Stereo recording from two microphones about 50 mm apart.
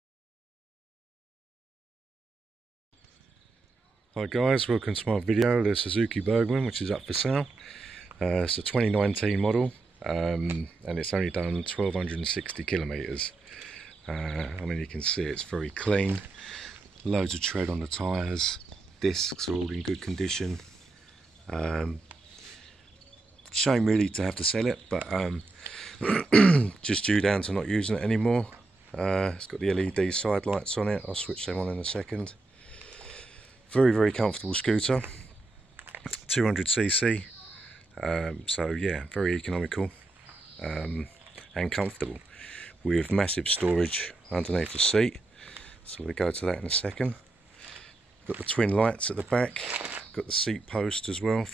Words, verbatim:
Hi guys, welcome to my video. The Suzuki Bergman, which is up for sale. Uh, it's a twenty nineteen model, um, and it's only done twelve sixty kilometres. Uh, I mean, you can see it's very clean. Loads of tread on the tyres. Discs are all in good condition. Um, shame really to have to sell it, but um, just due down to not using it anymore. Uh, it's got the L E D side lights on it. I'll switch them on in a second. Very, very comfortable scooter, two hundred c c, um, so yeah, very economical um, and comfortable, with massive storage underneath the seat, so we'll go to that in a second. Got the twin lights at the back, got the seat post as well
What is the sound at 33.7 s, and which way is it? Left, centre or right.
Speech, centre.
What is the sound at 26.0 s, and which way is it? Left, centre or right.
Speech, left.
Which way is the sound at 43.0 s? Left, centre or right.
Left.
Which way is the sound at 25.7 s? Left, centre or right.
Centre.